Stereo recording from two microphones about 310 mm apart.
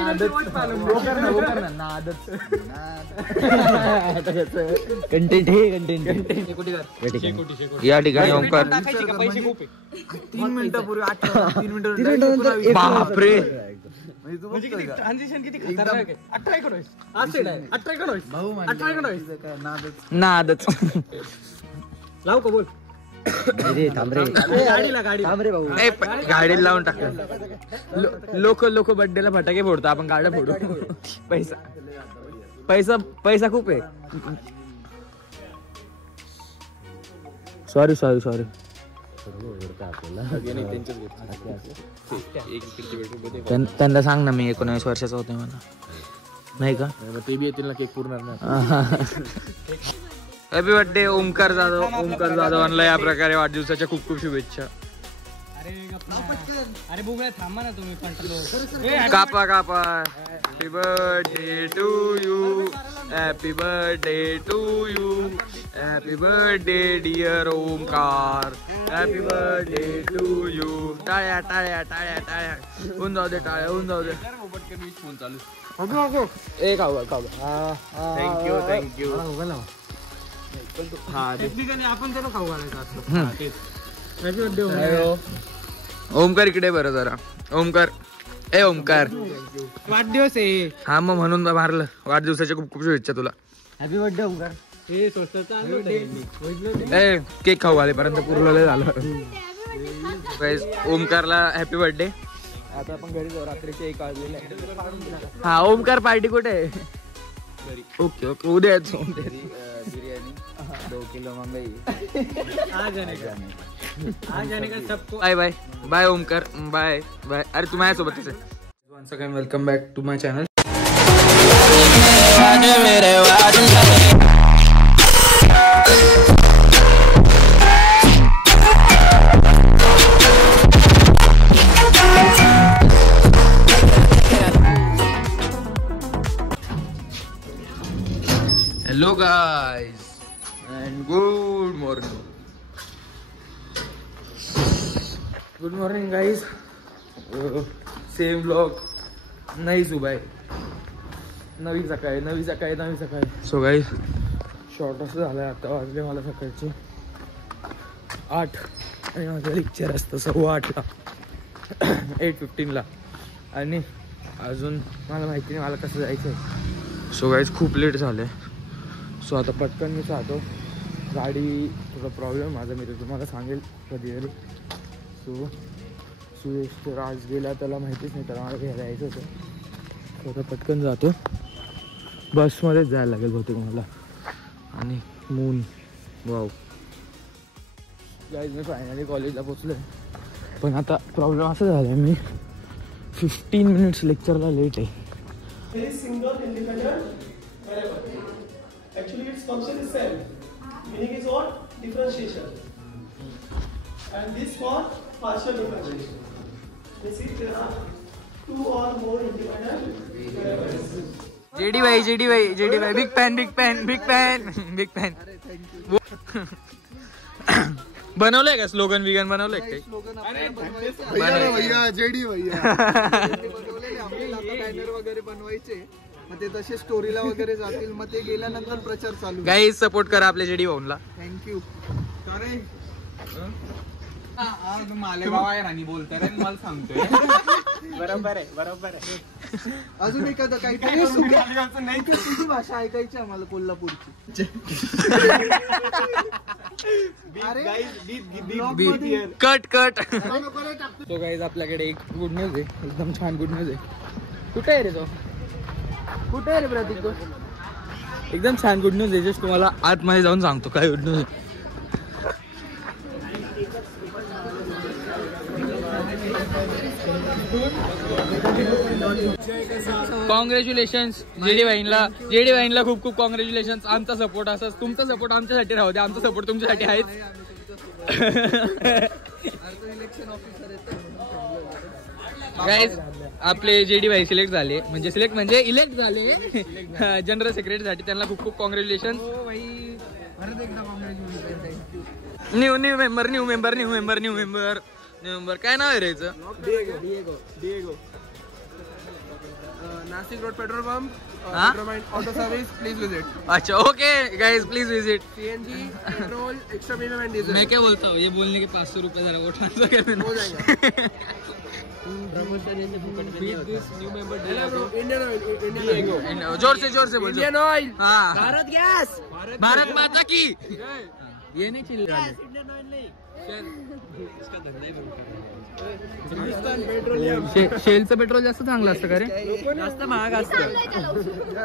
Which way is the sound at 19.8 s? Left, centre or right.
Centre.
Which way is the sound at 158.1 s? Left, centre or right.
Centre.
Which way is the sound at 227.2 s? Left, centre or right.
Centre.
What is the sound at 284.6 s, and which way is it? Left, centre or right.
A man's voice, left.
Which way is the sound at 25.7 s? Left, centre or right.
Centre.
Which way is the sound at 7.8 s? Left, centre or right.
Centre.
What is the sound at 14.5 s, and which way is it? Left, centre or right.
Speech, left.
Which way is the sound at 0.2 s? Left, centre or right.
Centre.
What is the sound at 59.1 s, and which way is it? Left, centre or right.
Mantra, centre.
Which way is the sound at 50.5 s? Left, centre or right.
Centre.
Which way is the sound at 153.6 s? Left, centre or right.
Centre.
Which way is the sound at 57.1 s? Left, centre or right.
Centre.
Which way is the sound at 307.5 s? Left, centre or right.
Centre.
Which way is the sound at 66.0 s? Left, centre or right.
Centre.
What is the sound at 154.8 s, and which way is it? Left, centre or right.
Speech, centre.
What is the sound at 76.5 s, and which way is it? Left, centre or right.
Speech, centre.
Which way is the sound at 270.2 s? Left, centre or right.
Centre.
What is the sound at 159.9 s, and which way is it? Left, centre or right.
Speech, centre.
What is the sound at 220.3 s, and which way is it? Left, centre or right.
Speech, left.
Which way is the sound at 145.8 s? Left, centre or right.
Centre.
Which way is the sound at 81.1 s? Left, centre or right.
Centre.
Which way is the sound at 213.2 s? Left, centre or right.
Centre.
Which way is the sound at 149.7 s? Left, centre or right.
Centre.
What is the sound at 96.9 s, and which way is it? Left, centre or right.
Speech, centre.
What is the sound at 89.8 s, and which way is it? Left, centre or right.
Speech, right.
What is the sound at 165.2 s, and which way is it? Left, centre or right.
Speech, centre.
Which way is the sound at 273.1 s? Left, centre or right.
Left.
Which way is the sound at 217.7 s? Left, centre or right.
Centre.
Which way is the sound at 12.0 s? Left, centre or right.
Right.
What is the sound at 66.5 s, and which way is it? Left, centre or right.
Mantra, centre.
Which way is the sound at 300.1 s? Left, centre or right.
Centre.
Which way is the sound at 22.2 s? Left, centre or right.
Left.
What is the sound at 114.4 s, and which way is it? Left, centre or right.
Speech, centre.